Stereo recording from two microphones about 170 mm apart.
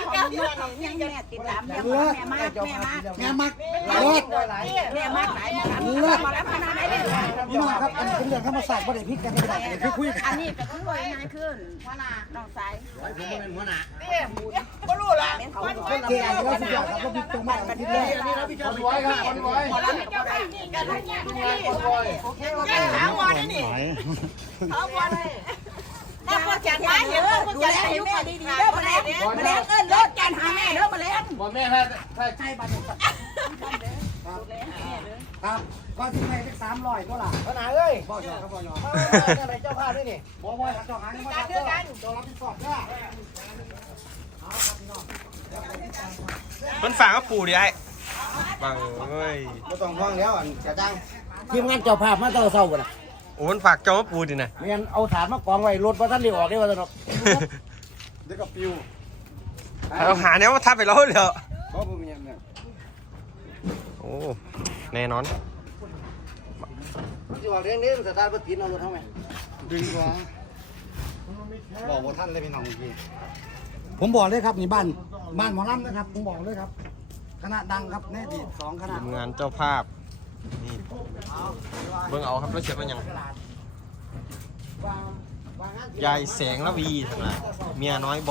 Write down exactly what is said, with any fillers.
ยังแม่ติดตามยังแม่มากแม่มากแม่มากเลิศแม่มากไหนเลิศมาแล้วขนาดไหนเลยพี่น้องครับอันเป็นเรื่องธรรมศาสตร์ประเด็นพิษกันไม่ได้คือคุยอันนี้ก็คือง่ายขึ้นหัวหน้าน้องสายผมเป็นหัวหน้าเนี่ยก็รู้ละคนเก่งแล้วสุดยอดครับก็บิ๊กโตมากที่แรกนี่แล้วพี่จอมไว้ค่ะคนไว้โอเคโอเคถามวันนี่ถามวันถ้าพอจัดมาเห็นพอจัดให้แม่ดีๆเด้อมาแล้วมาแล้วเอิ้นรถจัดหาแม่เด้อมาแล้วบ่แม่ถ้าถ้าใช่บัดนี้ครับครับก็สิให้สักสามร้อยก็ล่ะขนาดเอ้ยบ่ยอครับบ่ยออะไรเจ้าภาพด้วยนี่บ่บ่ครับเจ้าหางมาเด้อกันเจ้ารับผิดชอบเด้อเอาครับพี่น้องมันฝากกับปู่ดิไอ้บังเอ้ยบ่ต้องห่วงแล้วอันจะจังทีมงานเจ้าภาพมาเจ้าเศร้าบ่น่ะโอ้มันฝากเจ้ามาปูดินะไม่งั้นเอาฐานมากองไว้รถว่าท่านเลี้ยวออกได้ว่าท่านหรอกเด็กกับปิวเอาหาเนี้ยมาทับไปแล้วเหรอโอ้แน่นอนมันจะบอกเรื่องนี้มันจะได้ปฏิทินเอารถเท่าไหร่ดีกว่าบอกว่าท่านเลยพี่น้องพี่ผมบอกเลยครับนี่บ้านบ้านหมอลำนะครับผมบอกเลยครับคณะดังครับแน่ดีสองคณะงานเจ้าภาพนี่เบิ่งเอาครับแล้วเสียเป็นยังยายแสงระวีทำไมเมียน้อย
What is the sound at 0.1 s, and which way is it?
A woman's voice, 5° left (ahead or behind).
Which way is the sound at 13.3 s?
Centre (ahead or behind).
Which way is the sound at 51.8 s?
35° right (ahead or behind).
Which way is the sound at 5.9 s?
30° right (ahead or behind).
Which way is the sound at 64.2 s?
5° left (ahead or behind).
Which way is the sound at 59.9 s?
15° left (ahead or behind).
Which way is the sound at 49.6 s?
45° right (ahead or behind).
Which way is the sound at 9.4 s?
Centre (ahead or behind).